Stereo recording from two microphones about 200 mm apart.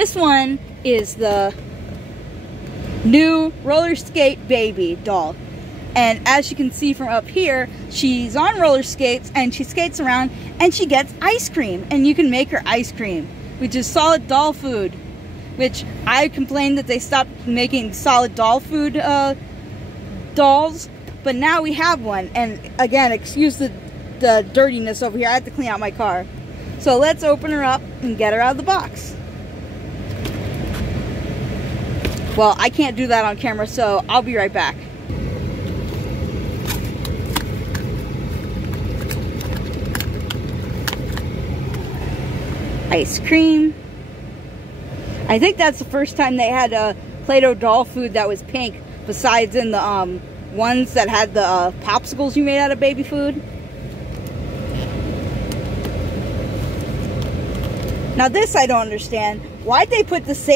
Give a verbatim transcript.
This one is the new roller skate baby doll. And as you can see from up here, she's on roller skates and she skates around and she gets ice cream. And you can make her ice cream, which is solid doll food. Which I complained that they stopped making solid doll food uh, dolls. But now we have one. And again, excuse the, the dirtiness over here. I have to clean out my car. So let's open her up and get her out of the box. Well, I can't do that on camera, so I'll be right back. Ice cream. I think that's the first time they had a Play-Doh doll food that was pink, besides in the um, ones that had the uh, popsicles you made out of baby food. Now this I don't understand. Why'd they put the same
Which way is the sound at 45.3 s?
10° right (ahead or behind).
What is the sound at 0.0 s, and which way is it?
A woman's voice, 10° right (ahead or behind).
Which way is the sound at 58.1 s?
10° right (ahead or behind).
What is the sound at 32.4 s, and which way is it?
Speech, centre (ahead or behind).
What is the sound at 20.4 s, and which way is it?
Speech, centre (ahead or behind).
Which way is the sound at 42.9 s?
5° right (ahead or behind).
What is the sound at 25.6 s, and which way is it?
Speech, centre (ahead or behind).